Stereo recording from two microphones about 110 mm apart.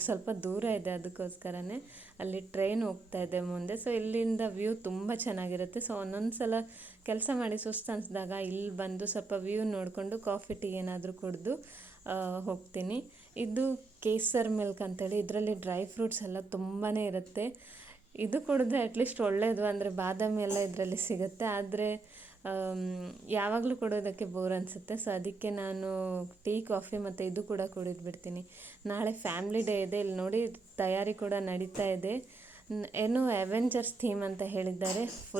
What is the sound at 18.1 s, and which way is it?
A woman's voice, 20° right (ahead or behind).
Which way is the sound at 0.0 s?
20° right (ahead or behind).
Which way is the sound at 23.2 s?
15° right (ahead or behind).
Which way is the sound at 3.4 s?
Centre (ahead or behind).